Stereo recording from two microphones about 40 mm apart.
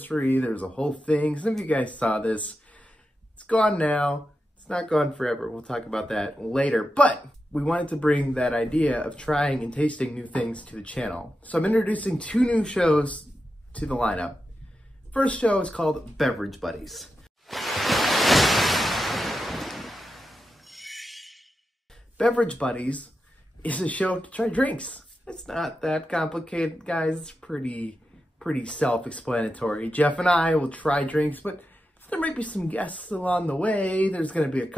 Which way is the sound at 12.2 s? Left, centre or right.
Left.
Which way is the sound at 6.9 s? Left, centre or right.
Left.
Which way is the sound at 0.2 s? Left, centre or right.
Left.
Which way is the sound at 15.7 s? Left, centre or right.
Centre.